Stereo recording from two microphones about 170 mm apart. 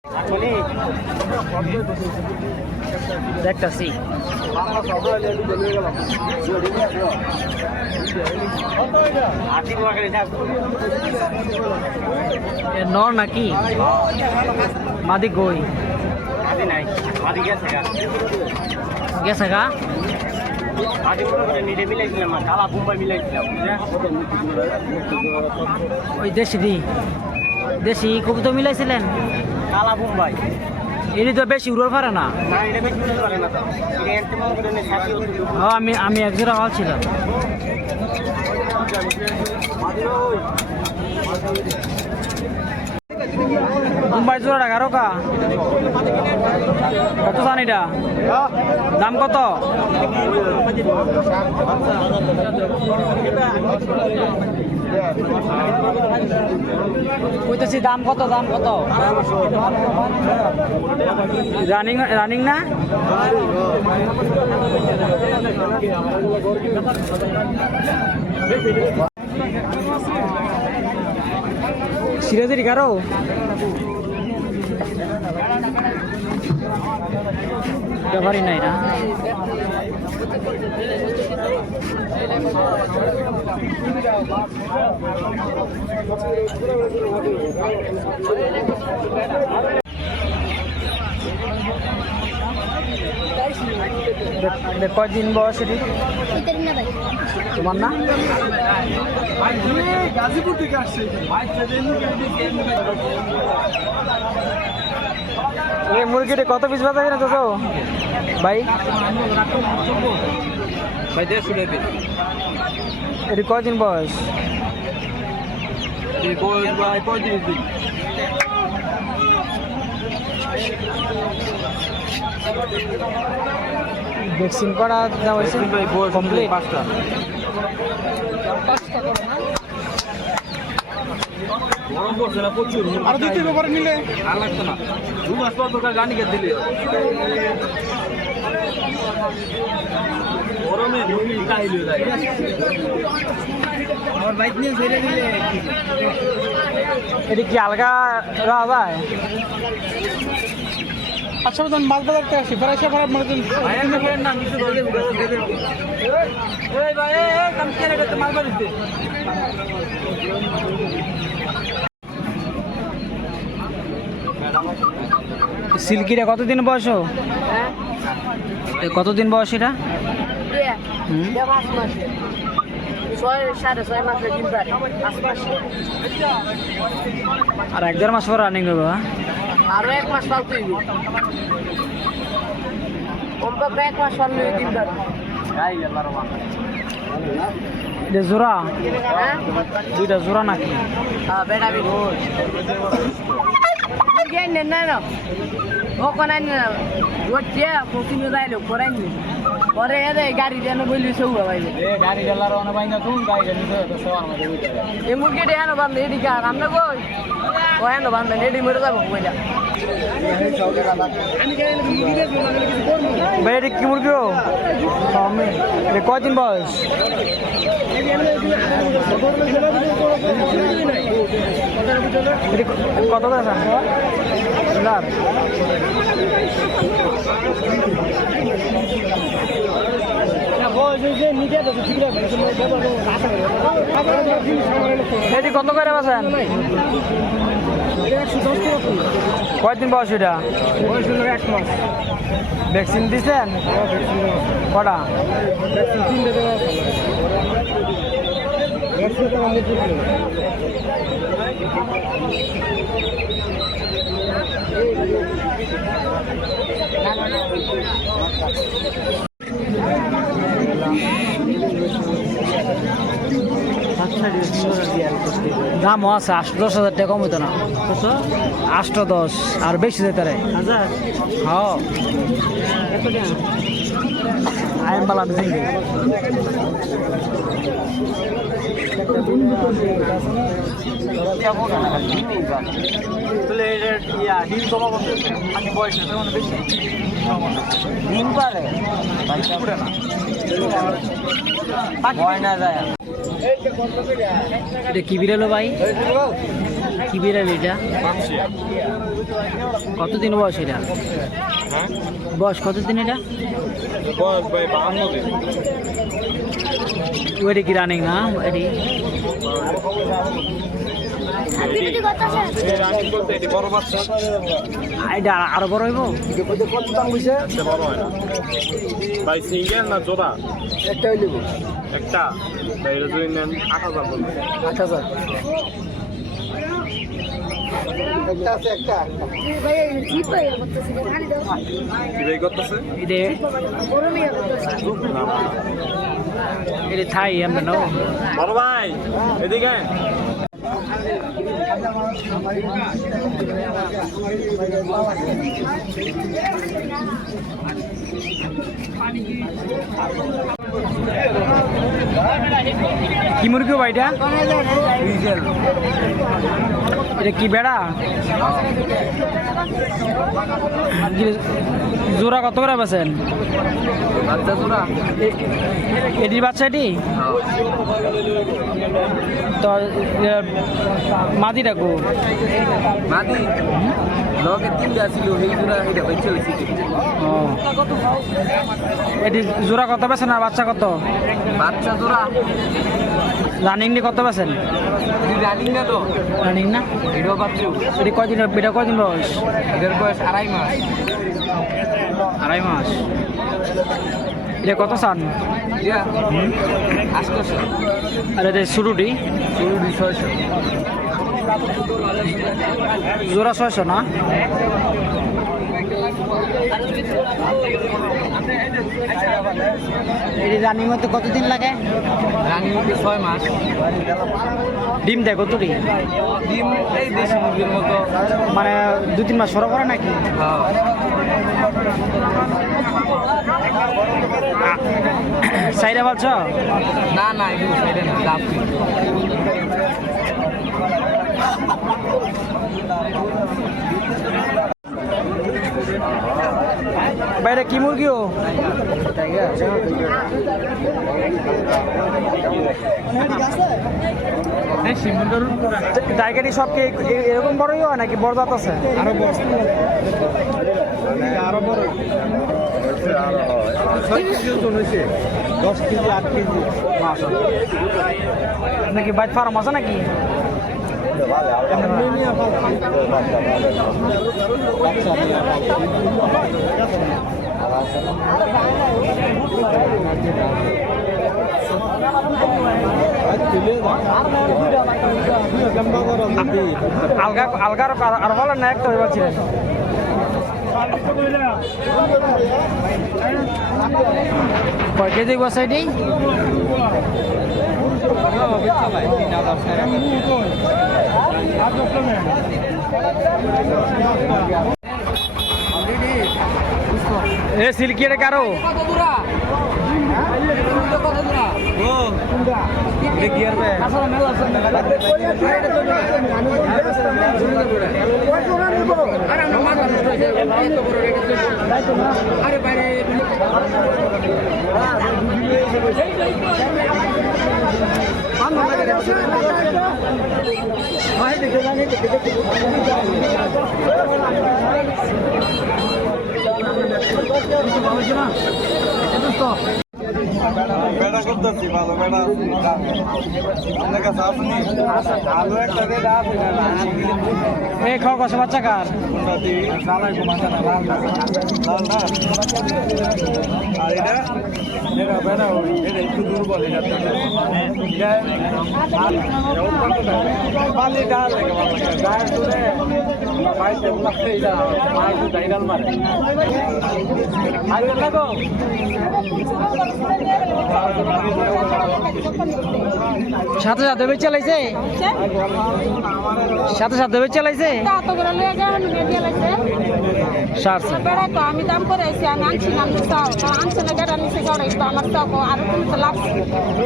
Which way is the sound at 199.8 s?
10° right (ahead or behind).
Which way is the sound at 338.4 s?
25° right (ahead or behind).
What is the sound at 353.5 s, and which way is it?
Speech, 10° right (ahead or behind).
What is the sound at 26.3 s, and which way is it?
Speech, 10° right (ahead or behind).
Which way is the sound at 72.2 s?
15° left (ahead or behind).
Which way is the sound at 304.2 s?
35° right (ahead or behind).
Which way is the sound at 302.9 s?
5° right (ahead or behind).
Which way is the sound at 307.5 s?
Centre (ahead or behind).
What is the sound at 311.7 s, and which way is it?
Speech, 35° right (ahead or behind).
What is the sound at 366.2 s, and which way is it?
Speech, 30° right (ahead or behind).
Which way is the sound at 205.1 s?
5° right (ahead or behind).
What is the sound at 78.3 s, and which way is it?
Speech, 5° left (ahead or behind).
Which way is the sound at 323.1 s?
20° right (ahead or behind).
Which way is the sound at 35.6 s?
Centre (ahead or behind).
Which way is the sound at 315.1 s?
Centre (ahead or behind).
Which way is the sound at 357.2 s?
20° right (ahead or behind).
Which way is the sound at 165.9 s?
Centre (ahead or behind).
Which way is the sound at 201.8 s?
20° left (ahead or behind).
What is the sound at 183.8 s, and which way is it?
Speech, 25° right (ahead or behind).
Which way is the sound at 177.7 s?
10° left (ahead or behind).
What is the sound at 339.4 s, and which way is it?
Speech, 25° right (ahead or behind).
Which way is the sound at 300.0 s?
Centre (ahead or behind).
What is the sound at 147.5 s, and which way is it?
Speech, 5° right (ahead or behind).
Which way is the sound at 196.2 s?
10° right (ahead or behind).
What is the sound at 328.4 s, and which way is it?
Speech, 70° right (ahead or behind).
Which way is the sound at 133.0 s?
70° right (ahead or behind).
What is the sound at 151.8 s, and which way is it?
A man's voice, 65° right (ahead or behind).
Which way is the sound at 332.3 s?
40° right (ahead or behind).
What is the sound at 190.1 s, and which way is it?
Speech, centre (ahead or behind).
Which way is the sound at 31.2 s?
5° right (ahead or behind).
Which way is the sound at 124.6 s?
5° right (ahead or behind).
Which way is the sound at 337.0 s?
5° right (ahead or behind).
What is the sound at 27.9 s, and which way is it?
Speech, 10° right (ahead or behind).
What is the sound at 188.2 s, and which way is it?
Speech, 10° right (ahead or behind).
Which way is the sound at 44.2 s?
10° right (ahead or behind).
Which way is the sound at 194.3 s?
10° right (ahead or behind).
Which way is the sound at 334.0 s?
60° right (ahead or behind).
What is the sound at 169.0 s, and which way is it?
A man's voice, centre (ahead or behind).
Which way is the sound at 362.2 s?
35° right (ahead or behind).